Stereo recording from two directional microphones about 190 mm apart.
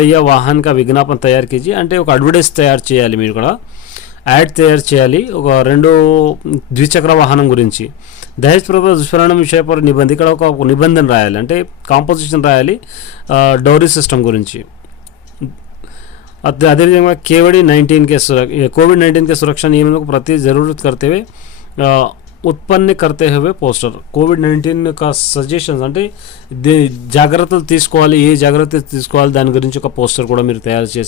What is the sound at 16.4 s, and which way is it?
A man's voice, 40° left (ahead or behind).